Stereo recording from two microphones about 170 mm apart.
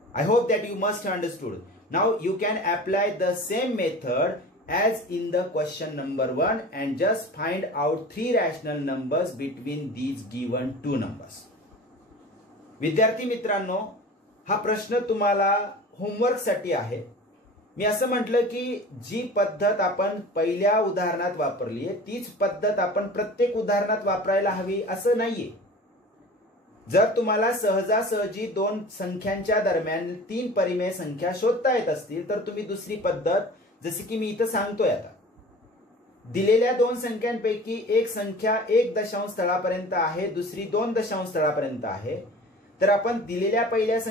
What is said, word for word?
I hope that you must have understood. Now you can apply the same method as in the question number one and just find out three rational numbers between these given two numbers. विद्यार्थी मित्रांनो, हा प्रश्न तुम्हाला homework साठी आहे. मी असं म्हटलं की जी पद्धत आपण पहिल्या उदाहरणात वापरली आहे तीच पद्धत आपण प्रत्येक उदाहरणात वापरायला हवी असं नाहीये. जर तुम्हाला सहजासहजी दोन संख्यांच्या दरम्यान तीन परिमेय संख्या शोधता येत असतील तर तुम्ही दुसरी पद्धत, जसे की मी इथं सांगतोय आता, दिलेल्या दोन संख्यांपैकी एक संख्या एक दशांश स्थळापर्यंत आहे, दुसरी दोन दशांश स्थळापर्यंत आहे, तर आपण दिलेल्या पहिल्या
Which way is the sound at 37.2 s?
65° left (ahead or behind).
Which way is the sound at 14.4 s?
60° left (ahead or behind).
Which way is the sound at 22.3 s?
65° left (ahead or behind).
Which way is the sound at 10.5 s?
70° left (ahead or behind).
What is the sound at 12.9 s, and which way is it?
A man's voice, 45° left (ahead or behind).